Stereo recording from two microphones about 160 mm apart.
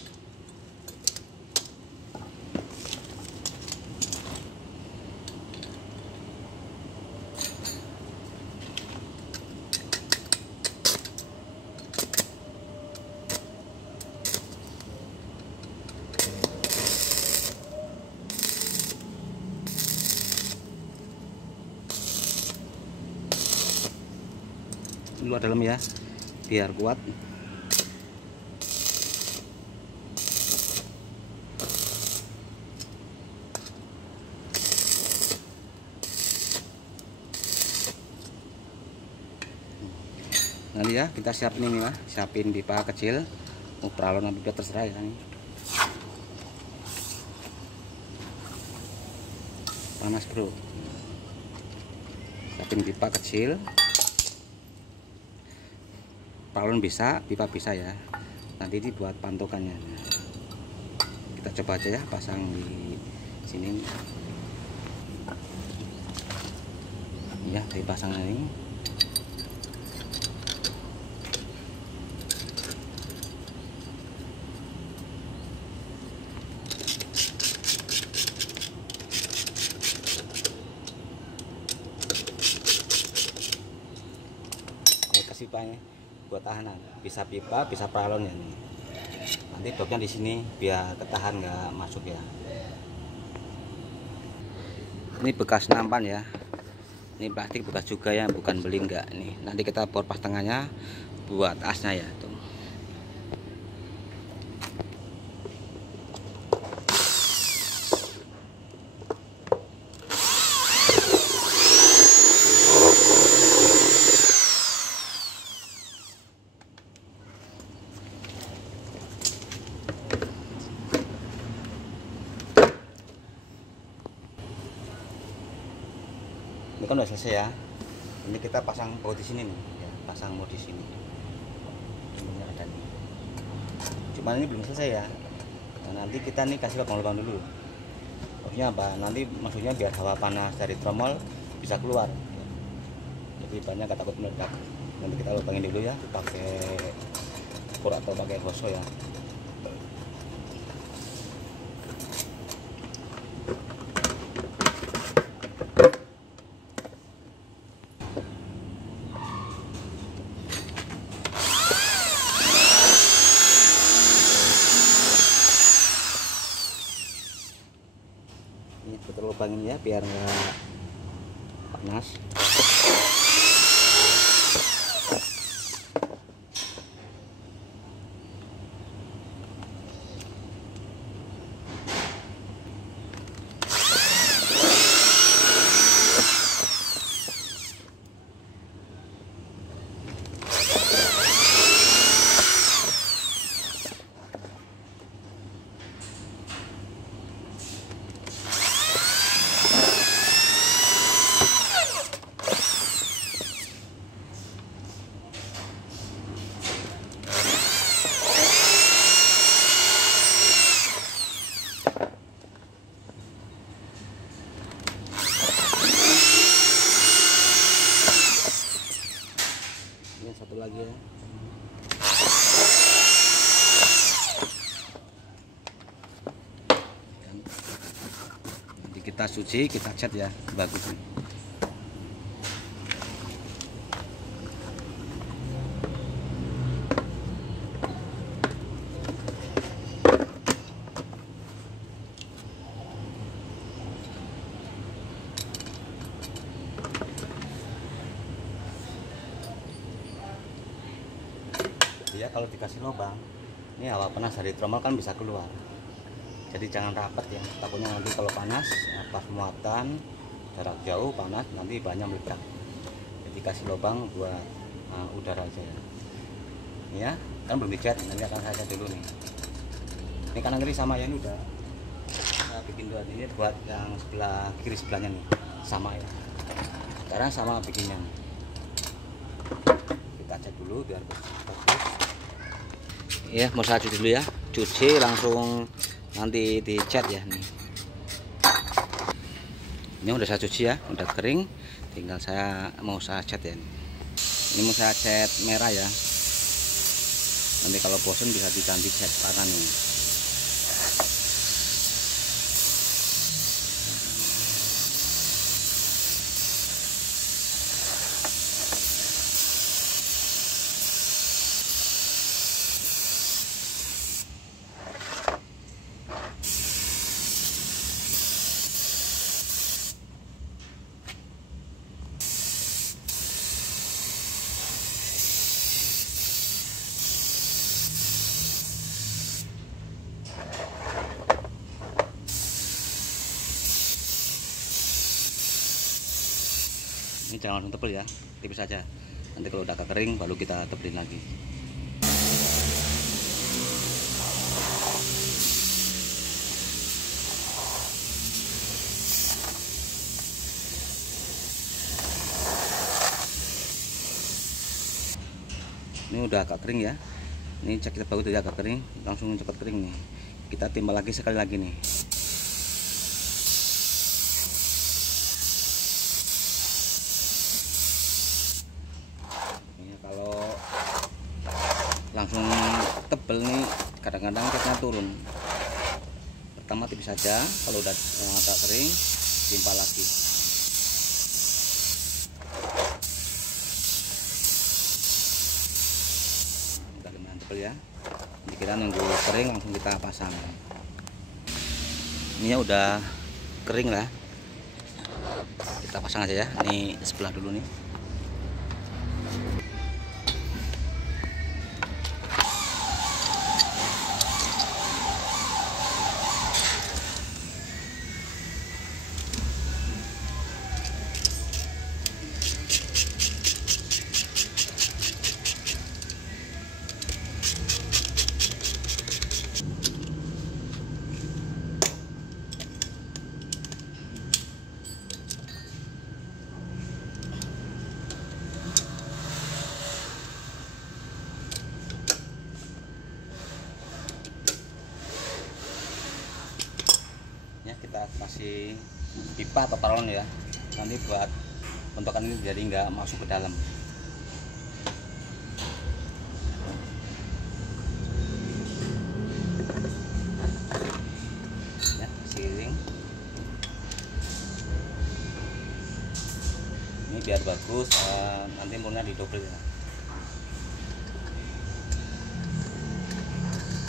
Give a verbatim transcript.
Luar dalam ya, biar kuat. Nanti ya kita siapin ini lah, siapin pipa kecil, mau pralon apa terserah ya nih. Panas bro, siapin pipa kecil. Pralon bisa, pipa bisa ya. Nanti ini buat pantukannya. Kita coba aja ya, pasang di sini. Ya, dipasang ini. Ini kesipanya buat tahanan, bisa pipa, bisa pralon ya nih. Nanti doknya di sini biar ketahan nggak masuk ya. Ini bekas nampan ya. Ini plastik bekas juga ya, bukan beli enggak nih. Nanti kita bor pas tengahnya buat asnya ya tuh. Ini kan udah selesai ya. Ini kita pasang baut di sini nih, ya, pasang baut di sini. Ini ada nih. Cuman ini belum selesai ya. Nah, nanti kita nih kasih lubang-lubang dulu. Maksudnya apa? Nanti maksudnya biar hawa panas dari tromol bisa keluar. Ya. Jadi banyak gak takut meledak. Nanti kita lubangin dulu ya, pakai kur atau pakai hoso ya. Putar lubang ini ya biar nggak panas. Satu lagi ya. Nanti kita cuci, kita cat ya, bagus nih. Ya kalau dikasih lubang ini hava panas dari tromol kan bisa keluar, jadi jangan rapat ya, takutnya nanti kalau panas pas muatan jarak jauh panas nanti banyak meledak. Jadi kasih lubang buat uh, udara aja ya. Ini ya kan belum dicat, nanti akan saya cat dulu nih. Ini kanan kiri sama ya, ini udah saya bikin dua, ini buat yang sebelah kiri sebelahnya nih sama ya. Sekarang sama bikinnya nih. Kita cat dulu biar bagus. Ya mau saya cuci dulu ya, cuci langsung nanti dicat ya nih. Ini udah saya cuci ya, udah kering, tinggal saya mau saya cat ya. Ini mau saya cat merah ya, nanti kalau bosan bisa diganti cat warna nih. Ini jangan langsung tebel ya, tipis saja. Nanti kalau udah kering baru kita tebelin lagi. Ini udah agak kering ya. Ini cek kita bagus udah agak kering, langsung cepat kering nih. Kita timbal lagi sekali lagi nih. Langsung tebel nih kadang-kadang catnya turun. Pertama tipis saja, kalau udah agak kering timpal lagi. Udah lumayan tebel ya, nanti kita nunggu kering langsung kita pasang. Ini ya udah kering lah, kita pasang aja ya. Ini sebelah dulu nih. Kita kasih pipa atau paralon ya, nanti buat bentukan ini jadi nggak masuk ke dalam. Ya, siling ini biar bagus, uh, nanti murnya didobel ya.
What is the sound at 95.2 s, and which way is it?
Speech, 10° left (ahead or behind).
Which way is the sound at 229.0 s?
70° left (ahead or behind).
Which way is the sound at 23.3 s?
35° left (ahead or behind).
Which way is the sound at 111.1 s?
20° left (ahead or behind).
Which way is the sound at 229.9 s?
70° left (ahead or behind).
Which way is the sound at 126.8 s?
50° left (ahead or behind).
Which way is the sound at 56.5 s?
65° left (ahead or behind).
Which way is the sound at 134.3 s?
55° left (ahead or behind).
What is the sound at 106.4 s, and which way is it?
Drill, 20° left (ahead or behind).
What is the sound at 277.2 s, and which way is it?
Speech, 60° left (ahead or behind).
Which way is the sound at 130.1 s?
55° left (ahead or behind).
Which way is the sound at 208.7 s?
10° left (ahead or behind).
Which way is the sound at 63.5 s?
65° left (ahead or behind).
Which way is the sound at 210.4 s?
5° left (ahead or behind).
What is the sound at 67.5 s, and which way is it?
Speech, 60° left (ahead or behind).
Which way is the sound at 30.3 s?
10° left (ahead or behind).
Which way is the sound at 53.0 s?
65° left (ahead or behind).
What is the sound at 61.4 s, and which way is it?
A man's voice, 70° left (ahead or behind).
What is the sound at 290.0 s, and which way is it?
Speech, centre (ahead or behind).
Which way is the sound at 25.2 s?
70° left (ahead or behind).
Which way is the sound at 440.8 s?
55° left (ahead or behind).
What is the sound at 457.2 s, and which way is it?
Speech, 55° left (ahead or behind).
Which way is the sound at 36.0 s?
10° left (ahead or behind).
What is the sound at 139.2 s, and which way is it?
Speech, 55° left (ahead or behind).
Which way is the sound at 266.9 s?
55° left (ahead or behind).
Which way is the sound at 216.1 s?
Centre (ahead or behind).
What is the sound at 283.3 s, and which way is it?
Speech, 5° right (ahead or behind).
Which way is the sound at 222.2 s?
Centre (ahead or behind).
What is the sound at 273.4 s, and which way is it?
Speech, 60° left (ahead or behind).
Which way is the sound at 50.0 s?
65° left (ahead or behind).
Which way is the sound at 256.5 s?
55° left (ahead or behind).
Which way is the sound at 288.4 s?
15° left (ahead or behind).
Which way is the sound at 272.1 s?
55° left (ahead or behind).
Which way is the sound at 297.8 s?
65° left (ahead or behind).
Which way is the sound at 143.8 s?
50° left (ahead or behind).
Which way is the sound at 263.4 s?
55° left (ahead or behind).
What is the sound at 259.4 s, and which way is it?
Speech, 55° left (ahead or behind).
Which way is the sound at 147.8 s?
60° left (ahead or behind).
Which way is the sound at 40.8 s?
70° left (ahead or behind).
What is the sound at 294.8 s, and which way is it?
Speech, 70° left (ahead or behind).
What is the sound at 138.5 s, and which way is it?
Speech, 50° left (ahead or behind).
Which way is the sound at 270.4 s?
55° left (ahead or behind).